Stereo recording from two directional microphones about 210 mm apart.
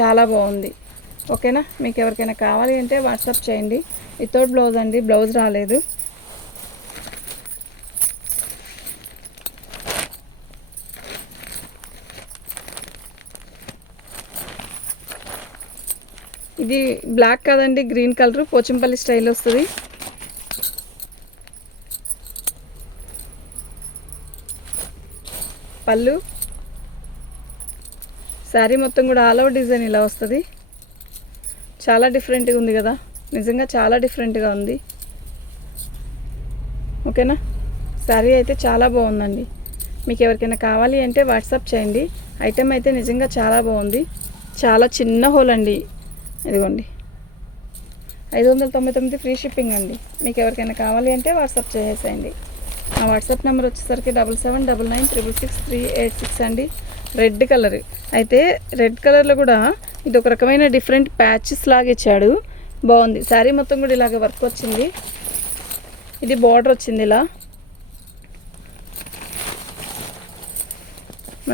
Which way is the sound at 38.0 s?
40° left (ahead or behind).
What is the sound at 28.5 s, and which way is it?
Speech, 45° left (ahead or behind).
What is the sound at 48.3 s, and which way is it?
Speech, 45° left (ahead or behind).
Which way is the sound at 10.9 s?
55° left (ahead or behind).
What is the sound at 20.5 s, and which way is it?
Keys jangling, 45° left (ahead or behind).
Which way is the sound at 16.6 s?
45° left (ahead or behind).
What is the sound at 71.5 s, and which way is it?
Clip-clop, 40° left (ahead or behind).